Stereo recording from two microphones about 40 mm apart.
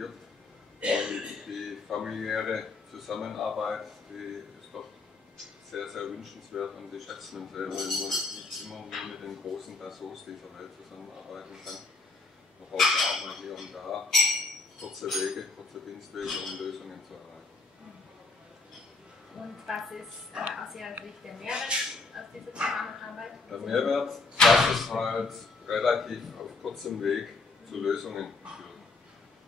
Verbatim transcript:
Und die familiäre Zusammenarbeit, die ist doch sehr, sehr wünschenswert und die schätzt man sehr, weil man nicht immer nur mit den großen Dassaults dieser Welt zusammenarbeiten kann. Man braucht auch mal hier und da kurze Wege, kurze Dienstwege, um Lösungen zu erreichen. Und was ist äh, aus Ihrer Sicht der Mehrwert aus dieser Zusammenarbeit? Der Mehrwert, dass es halt relativ auf kurzem Weg zu Lösungen führt.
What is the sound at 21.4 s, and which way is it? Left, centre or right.
Speech, right.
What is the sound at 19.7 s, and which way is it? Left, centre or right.
Speech, centre.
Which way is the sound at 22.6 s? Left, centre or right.
Centre.